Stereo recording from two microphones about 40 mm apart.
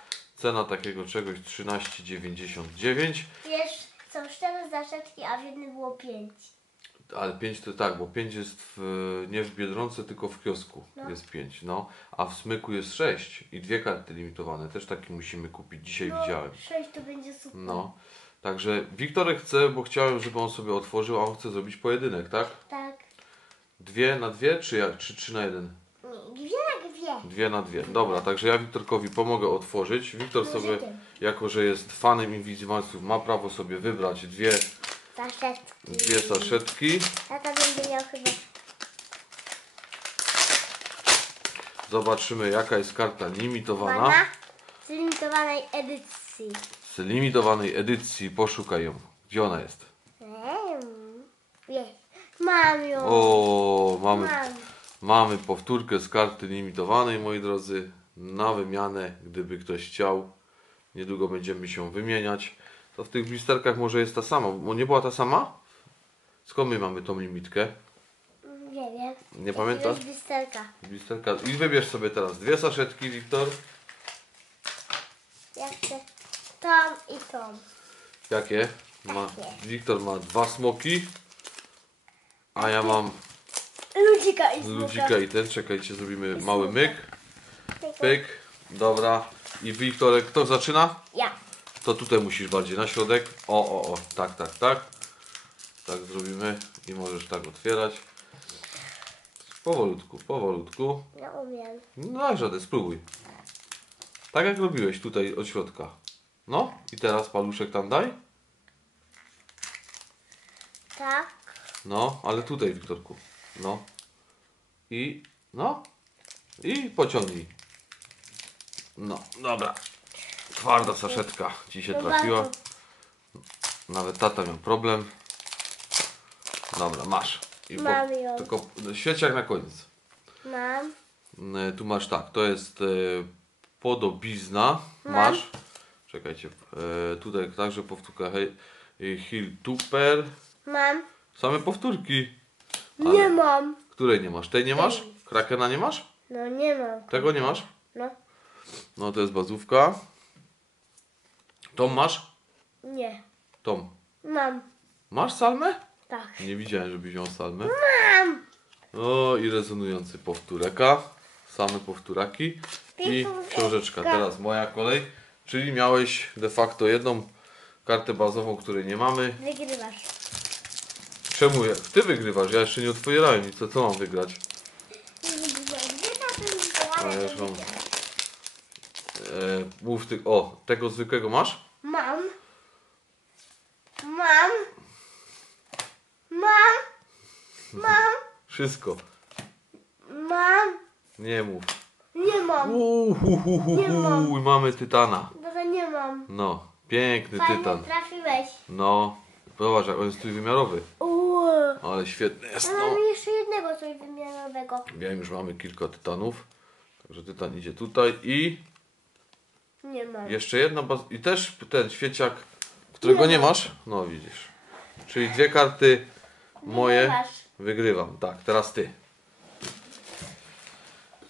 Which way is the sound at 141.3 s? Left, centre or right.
Centre.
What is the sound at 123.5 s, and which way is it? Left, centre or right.
Crumpling, centre.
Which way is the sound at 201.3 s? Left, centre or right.
Right.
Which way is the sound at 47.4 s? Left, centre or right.
Centre.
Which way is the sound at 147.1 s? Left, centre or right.
Centre.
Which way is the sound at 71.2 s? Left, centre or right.
Left.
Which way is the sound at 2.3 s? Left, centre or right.
Left.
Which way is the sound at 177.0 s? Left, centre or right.
Centre.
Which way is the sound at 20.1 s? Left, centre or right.
Centre.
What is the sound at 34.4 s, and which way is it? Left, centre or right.
Speech, centre.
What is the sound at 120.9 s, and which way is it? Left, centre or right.
Speech, left.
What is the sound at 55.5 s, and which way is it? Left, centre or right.
Speech, left.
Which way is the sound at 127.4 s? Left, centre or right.
Centre.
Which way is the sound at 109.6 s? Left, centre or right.
Centre.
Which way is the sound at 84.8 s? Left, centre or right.
Centre.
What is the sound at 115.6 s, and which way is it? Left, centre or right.
Crumpling, centre.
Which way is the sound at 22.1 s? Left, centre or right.
Centre.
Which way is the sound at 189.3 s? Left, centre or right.
Centre.